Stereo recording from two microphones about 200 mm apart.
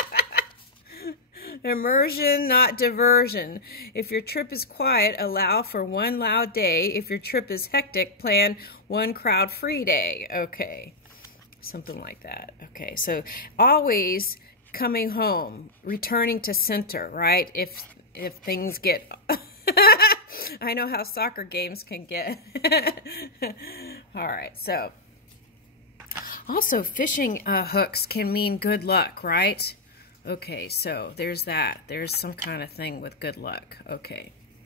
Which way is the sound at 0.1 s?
50° left (ahead or behind).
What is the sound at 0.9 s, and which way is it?
Speech, 50° left (ahead or behind).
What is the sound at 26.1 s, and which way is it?
A woman's voice, 45° left (ahead or behind).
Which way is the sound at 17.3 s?
50° left (ahead or behind).